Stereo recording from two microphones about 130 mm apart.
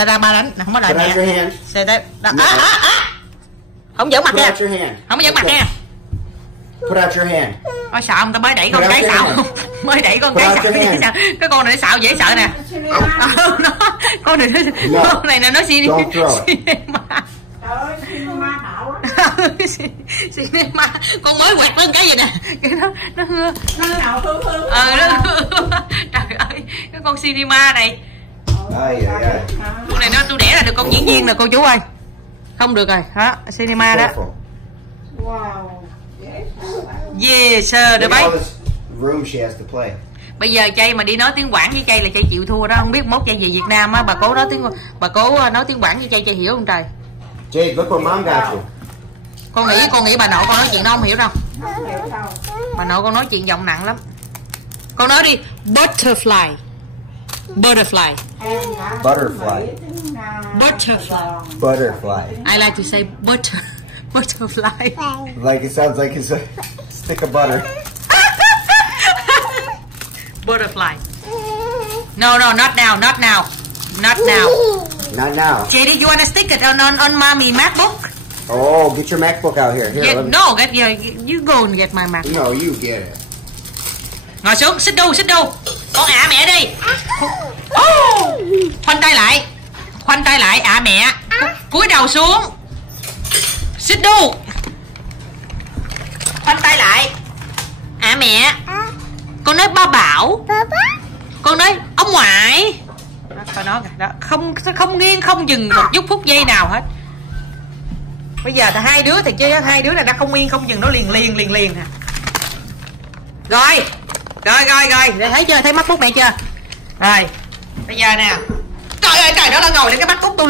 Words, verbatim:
Ra ba đánh, không có đợi mẹ. Xe tới. Đó. No. À, à, à. Không giỡn mặt nha. Không có giỡn mặt nha. Put out your hand. Ôi sợ ông ta mới đẩy con cái xạo. Mới đẩy con cái xạo. Cái con này nó xạo dễ sợ nè. Ờ, nó con này nó con này nè nó xin cinema. Cinema. Con mới quẹt lên cái gì nè. Nó nó nó nào hư hư. Ờ nó. Trời ơi, cái con cinema này. Con này nó tôi đẻ là được con diễn viên nè cô chú ơi. Không được rồi, đó, cinema đó. Wow. Yeah, sir, được bấy. Bây giờ Chay mà đi nói tiếng Quảng với Chay là Chay chịu thua đó, không biết mốt Chay về Việt Nam á, bà cố nói tiếng bà cố nói tiếng Quảng với Chay Chay hiểu không trời? Jade, look what mom got you. Con nghĩ con nghĩ bà nội con nói chuyện nó không hiểu đâu. Bà nội con nói chuyện giọng nặng lắm. Con nói đi, butterfly. Butterfly. Butterfly. Butterfly. Butterfly. I like to say butter. Butterfly. Like it sounds like it's a stick of butter. Butterfly. No, no, not now, not now, not now. Not now. J D, you want to stick it on on, on mommy MacBook? Oh, get your MacBook out here. Here. Get, let me... No, get your. You go and get my MacBook. No, you get it. Ngồi xuống, sit down, sit down. Con ạ mẹ đi. Oh, khoanh tay lại, khoanh tay lại ạ mẹ. Cúi đầu xuống. Sit down. Khoanh tay lại. À mẹ. Con nói ba bảo. Con nói ông ngoại. Đó, nói đó, không không nghiêng không dừng một chút phút giây nào hết. Bây giờ là hai đứa thì chơi hai đứa là nó không yên không dừng, nó liền liền liền liền nè. Rồi. Rồi rồi rồi, để thấy chưa? Thấy MacBook mẹ chưa? Rồi. Bây giờ nè. Trời ơi trời, đó nó ngồi lên cái MacBook tôi.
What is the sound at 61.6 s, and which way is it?
Speech, 30° right (ahead or behind).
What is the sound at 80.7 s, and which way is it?
A woman's voice, 15° right (ahead or behind).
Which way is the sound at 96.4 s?
15° left (ahead or behind).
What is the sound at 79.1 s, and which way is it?
Speech, 35° right (ahead or behind).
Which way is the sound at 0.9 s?
45° right (ahead or behind).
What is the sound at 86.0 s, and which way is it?
A woman's voice, 5° right (ahead or behind).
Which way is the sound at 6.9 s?
40° right (ahead or behind).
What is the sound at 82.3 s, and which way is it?
Speech, 45° right (ahead or behind).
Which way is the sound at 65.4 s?
35° right (ahead or behind).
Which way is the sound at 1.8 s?
50° left (ahead or behind).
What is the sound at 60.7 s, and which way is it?
Speech, 60° right (ahead or behind).